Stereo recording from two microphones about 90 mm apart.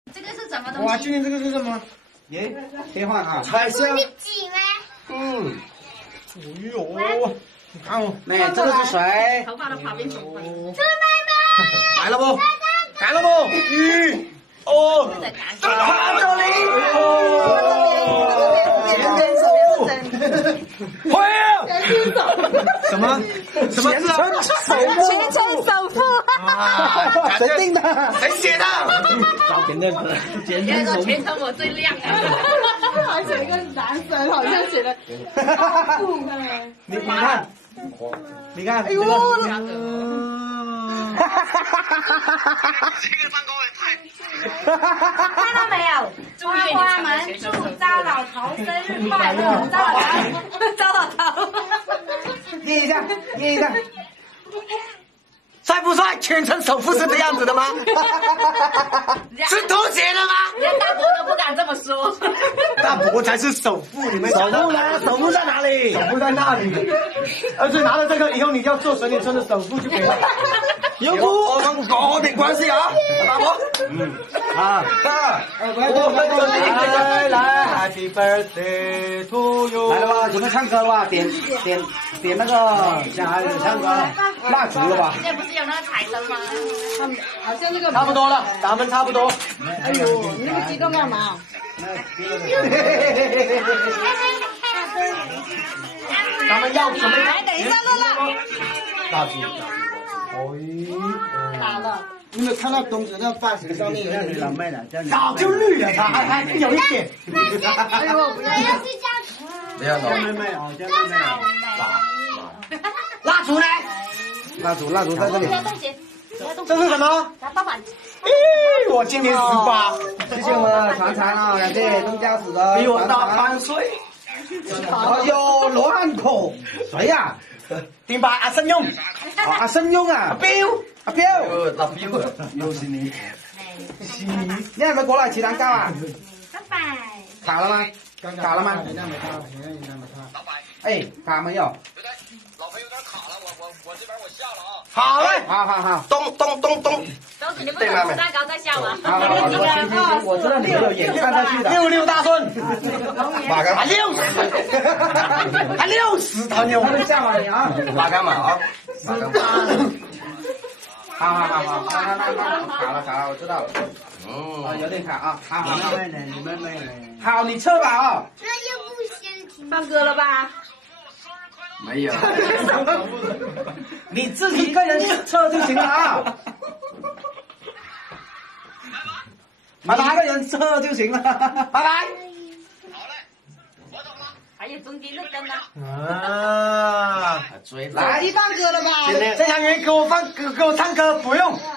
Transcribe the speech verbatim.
这个是什么东西？哇，今天这个是什么？耶，可以换啊，彩色。你挤吗？嗯。哎呦，你看哦，妹，这个是谁？头发都跑变红了。是妹妹。来了不？来了不？一。哦。大周林。前天手。会啊。前天手。什么？什么？前天首富。前天首富。啊！谁定的？谁写的？老田认可。前天首富。全程我最亮啊！还写一个男生，好像写的。你你看，你看，哎呦！这个蛋糕也太……看到没有？花花们祝糟老头生日快乐！糟老头，糟老头。捏一下，捏一下。帅不帅？全程首富是这样子的吗？是图写的吗？连大伯都不敢这么说。大伯才是首富，你们首富呢？首富在哪里？首富在那里。儿子拿了这个以后，你就要做神女村的首富就可以了。有我们搞点关系啊，大伯。嗯，啊，来来 ，Happy birthday to you。来了吧，准备唱歌了吧？点点点那个小孩子唱歌，蜡烛了吧？现在不是有那个彩灯吗？他们好像那个差不多了，咱们差不多。哎呦，你那么激动干嘛？咱们要准备。来，等一下，乐乐。蜡烛。哎，打了。你有看到东子那发型上面有点浪漫的，早就绿了，它还还有一点。哎呦，不要！不要了。妹妹啊，叫妹妹啊。蜡烛呢？蜡烛，蜡烛在这里。这是什么？咦，我今年十八。谢谢我的传传啊，感谢东家子的。比我大半岁。哎呦，罗汉口，谁呀？點辦？阿新翁，阿新翁啊，阿彪，阿彪，阿彪，又是你，是你，你係咪過嚟吃蛋糕啊？拜拜。卡了嗎？卡了嗎？人家沒卡，人家人家沒卡。哎，卡沒有？老朋友有點卡了，我我我這邊我下了啊。好嘞，好好好，咚咚咚咚。都是你們吃蛋糕在下嗎？好，我知道你有眼看上去的。六六大順，馬干馬六十，還六十頭牛，我下馬你啊，馬干馬啊，馬干馬。好好好好，卡了卡了，我知道了。哦，有點卡啊，好好好，你妹妹，好，你撤吧啊。那又不先停，放歌了吧？沒有，你自己一個人撤就行了啊。把哪個人撤就行了，拜拜。好嘞，我懂了。還有中間的燈呢。啊，來，你放歌了吧？這兩個人給我放歌，給我唱歌，不用。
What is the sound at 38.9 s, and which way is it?
Speech, 15° left (ahead or behind).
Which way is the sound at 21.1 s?
20° right (ahead or behind).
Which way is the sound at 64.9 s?
40° right (ahead or behind).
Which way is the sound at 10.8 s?
10° left (ahead or behind).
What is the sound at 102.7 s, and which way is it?
Speech, 40° right (ahead or behind).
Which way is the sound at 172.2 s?
45° right (ahead or behind).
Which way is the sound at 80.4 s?
40° right (ahead or behind).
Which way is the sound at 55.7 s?
Centre (ahead or behind).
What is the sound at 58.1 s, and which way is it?
A man's voice, 40° right (ahead or behind).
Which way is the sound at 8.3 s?
45° right (ahead or behind).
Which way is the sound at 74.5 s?
15° right (ahead or behind).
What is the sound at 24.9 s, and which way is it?
A woman's voice, 50° left (ahead or behind).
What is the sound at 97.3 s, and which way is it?
A woman's voice, 70° left (ahead or behind).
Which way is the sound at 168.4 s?
5° right (ahead or behind).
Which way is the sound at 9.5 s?
5° left (ahead or behind).